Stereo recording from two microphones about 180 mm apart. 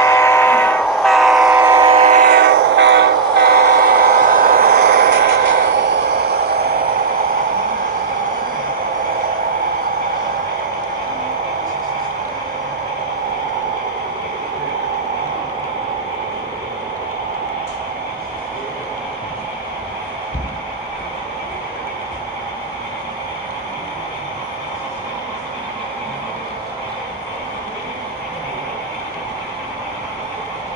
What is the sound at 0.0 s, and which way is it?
Train, 15° left (ahead or behind).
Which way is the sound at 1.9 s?
40° right (ahead or behind).